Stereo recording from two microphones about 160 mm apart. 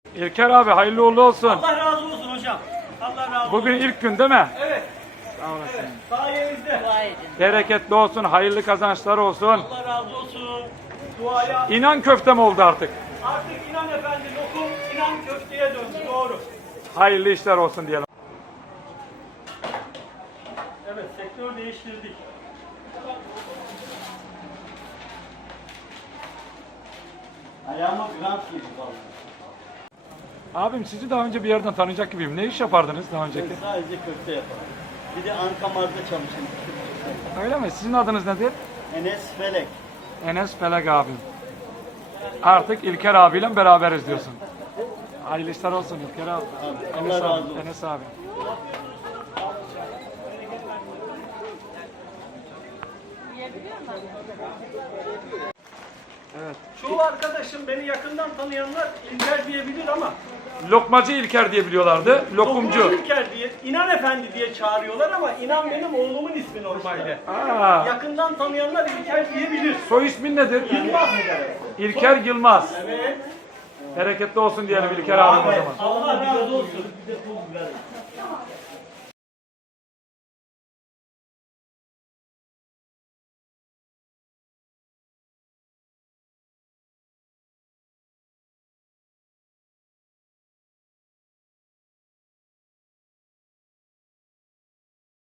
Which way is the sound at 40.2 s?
10° right (ahead or behind).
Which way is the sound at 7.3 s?
10° right (ahead or behind).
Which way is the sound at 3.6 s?
10° right (ahead or behind).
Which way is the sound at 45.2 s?
5° right (ahead or behind).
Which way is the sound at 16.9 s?
15° right (ahead or behind).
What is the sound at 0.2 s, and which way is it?
A man's voice, 10° right (ahead or behind).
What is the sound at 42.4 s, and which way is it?
A man's voice, 10° right (ahead or behind).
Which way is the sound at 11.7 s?
10° right (ahead or behind).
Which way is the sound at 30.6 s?
5° right (ahead or behind).